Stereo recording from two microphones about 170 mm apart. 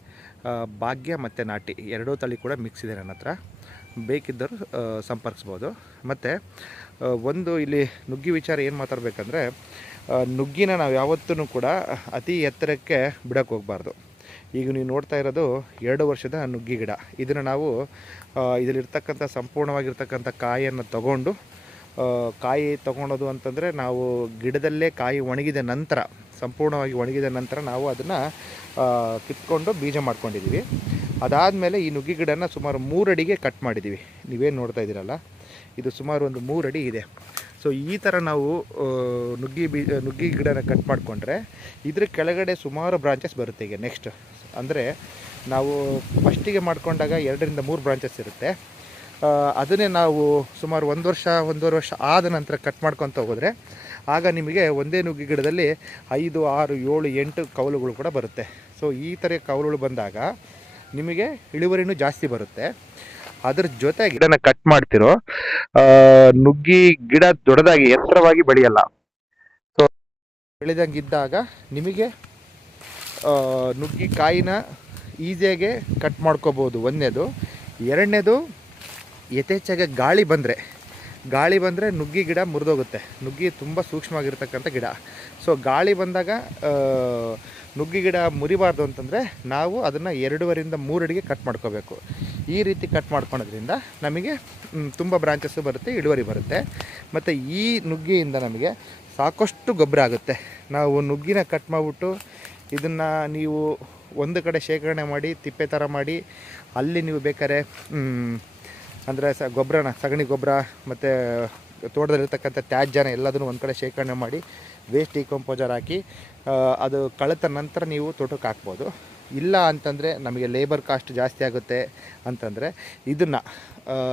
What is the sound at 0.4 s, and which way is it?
Speech, 5° right (ahead or behind).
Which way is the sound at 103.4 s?
Centre (ahead or behind).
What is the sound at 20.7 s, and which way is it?
Speech, centre (ahead or behind).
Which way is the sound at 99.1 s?
15° right (ahead or behind).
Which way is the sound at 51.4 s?
5° right (ahead or behind).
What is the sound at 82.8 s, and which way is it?
A man's voice, 5° right (ahead or behind).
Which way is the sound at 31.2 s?
5° right (ahead or behind).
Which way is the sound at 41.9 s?
5° right (ahead or behind).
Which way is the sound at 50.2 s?
Centre (ahead or behind).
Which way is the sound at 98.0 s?
25° right (ahead or behind).